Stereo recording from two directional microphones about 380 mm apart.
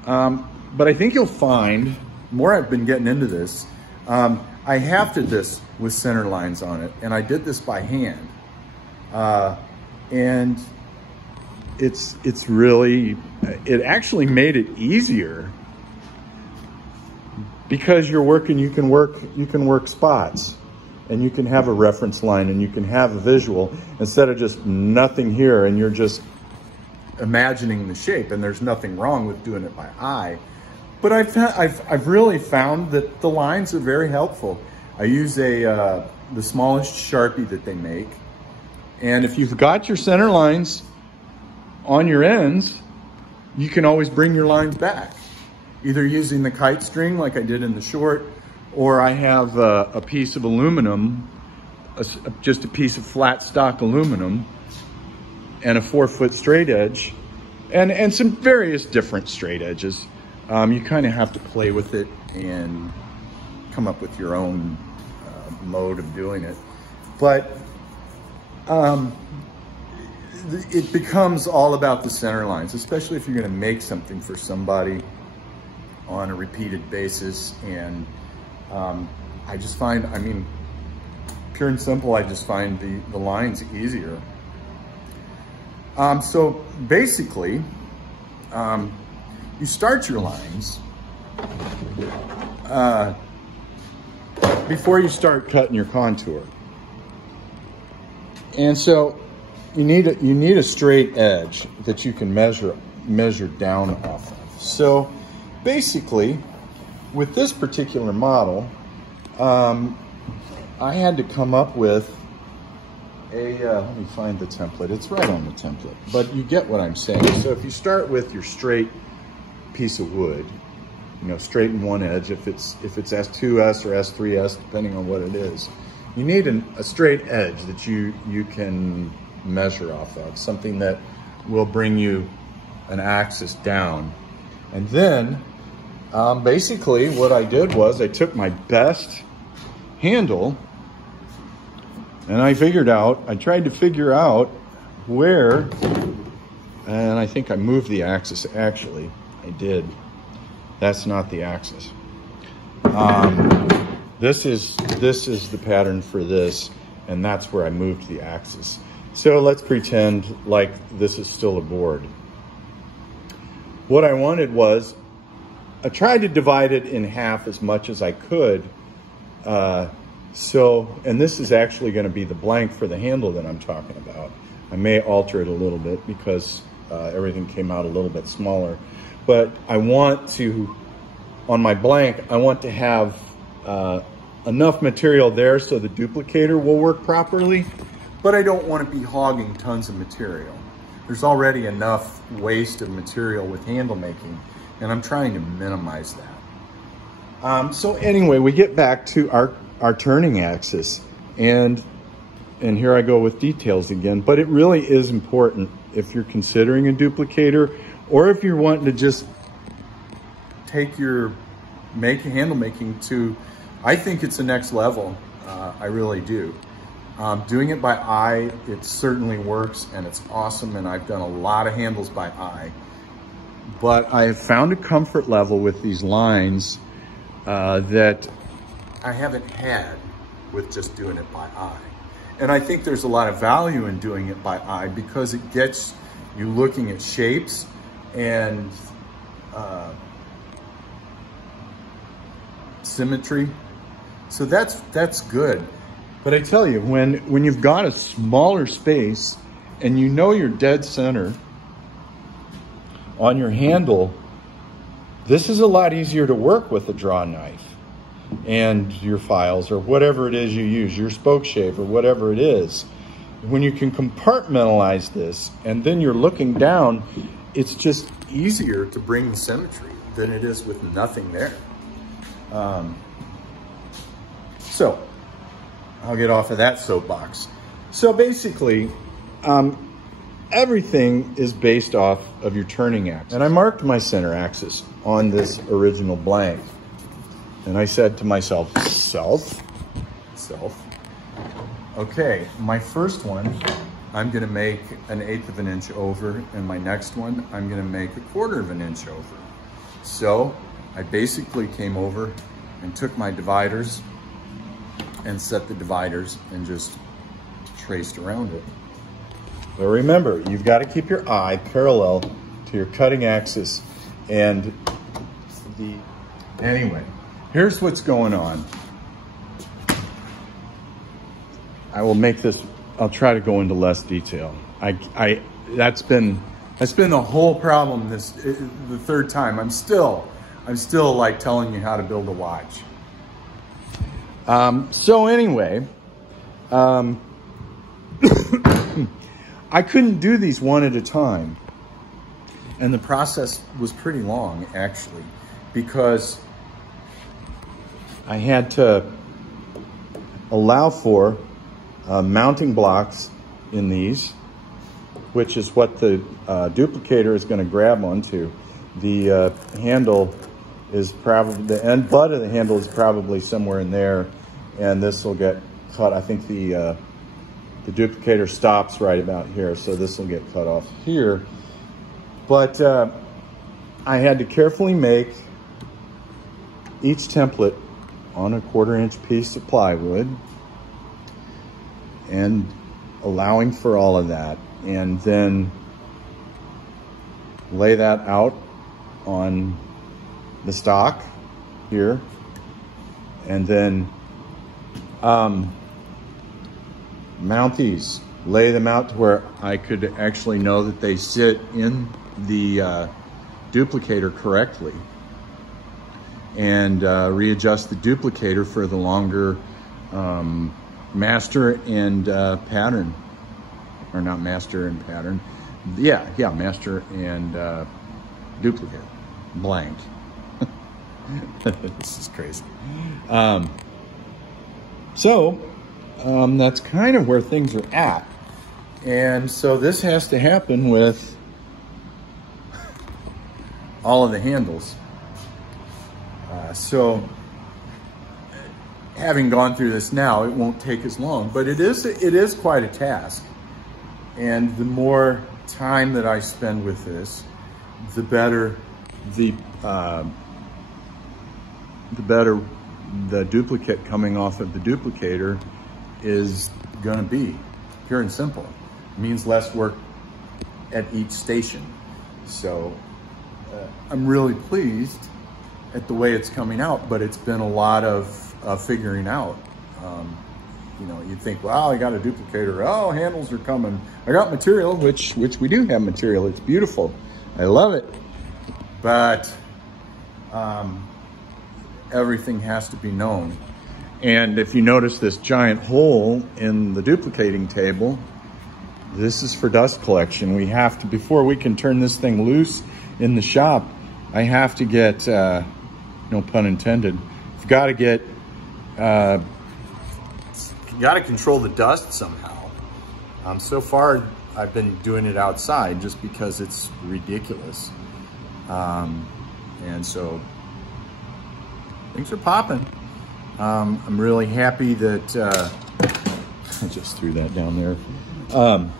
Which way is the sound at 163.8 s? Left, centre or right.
Centre.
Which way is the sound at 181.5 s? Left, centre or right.
Centre.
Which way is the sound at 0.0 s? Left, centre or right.
Centre.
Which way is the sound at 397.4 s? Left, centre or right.
Centre.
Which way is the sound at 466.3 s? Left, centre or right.
Centre.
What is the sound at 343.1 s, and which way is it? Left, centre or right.
Speech, centre.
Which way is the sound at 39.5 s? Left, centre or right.
Centre.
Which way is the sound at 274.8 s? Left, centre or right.
Centre.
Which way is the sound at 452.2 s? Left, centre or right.
Centre.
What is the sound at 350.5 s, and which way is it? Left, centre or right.
A man's voice, centre.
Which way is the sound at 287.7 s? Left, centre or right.
Centre.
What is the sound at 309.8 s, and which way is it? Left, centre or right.
Speech, centre.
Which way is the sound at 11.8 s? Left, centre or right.
Centre.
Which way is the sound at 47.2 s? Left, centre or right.
Centre.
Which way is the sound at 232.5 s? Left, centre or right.
Centre.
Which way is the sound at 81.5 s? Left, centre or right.
Centre.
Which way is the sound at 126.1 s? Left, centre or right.
Centre.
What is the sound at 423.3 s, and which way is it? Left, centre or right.
Speech, centre.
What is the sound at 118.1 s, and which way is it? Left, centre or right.
A man's voice, centre.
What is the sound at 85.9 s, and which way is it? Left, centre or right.
A man's voice, centre.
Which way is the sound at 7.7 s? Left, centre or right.
Centre.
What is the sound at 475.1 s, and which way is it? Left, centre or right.
Speech, centre.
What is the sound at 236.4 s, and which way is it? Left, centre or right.
Speech, centre.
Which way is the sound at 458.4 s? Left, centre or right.
Centre.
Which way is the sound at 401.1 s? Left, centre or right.
Centre.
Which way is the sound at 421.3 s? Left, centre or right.
Centre.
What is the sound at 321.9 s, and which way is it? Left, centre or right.
A man's voice, centre.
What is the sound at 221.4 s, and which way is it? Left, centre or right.
Speech, centre.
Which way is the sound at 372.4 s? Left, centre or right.
Centre.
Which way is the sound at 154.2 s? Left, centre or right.
Centre.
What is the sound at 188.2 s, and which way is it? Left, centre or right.
A man's voice, centre.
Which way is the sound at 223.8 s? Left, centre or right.
Centre.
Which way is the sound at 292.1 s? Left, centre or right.
Centre.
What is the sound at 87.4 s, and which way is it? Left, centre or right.
Speech, centre.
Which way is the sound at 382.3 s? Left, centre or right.
Centre.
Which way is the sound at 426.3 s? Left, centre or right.
Centre.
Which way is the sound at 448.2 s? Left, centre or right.
Centre.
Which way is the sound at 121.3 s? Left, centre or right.
Centre.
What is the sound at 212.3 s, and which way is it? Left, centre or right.
Speech, centre.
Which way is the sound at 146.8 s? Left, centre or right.
Centre.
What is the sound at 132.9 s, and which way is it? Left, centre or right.
Speech, centre.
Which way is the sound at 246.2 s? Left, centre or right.
Centre.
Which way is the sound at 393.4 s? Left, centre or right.
Centre.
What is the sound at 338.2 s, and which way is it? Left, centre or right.
Cough, centre.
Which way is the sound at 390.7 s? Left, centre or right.
Centre.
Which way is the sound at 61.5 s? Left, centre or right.
Right.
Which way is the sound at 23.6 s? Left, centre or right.
Centre.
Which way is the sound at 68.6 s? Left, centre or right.
Centre.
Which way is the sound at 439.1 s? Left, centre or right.
Centre.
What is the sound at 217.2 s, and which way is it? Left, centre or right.
Speech, centre.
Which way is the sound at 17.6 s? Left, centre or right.
Centre.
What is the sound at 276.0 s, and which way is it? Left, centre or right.
A man's voice, centre.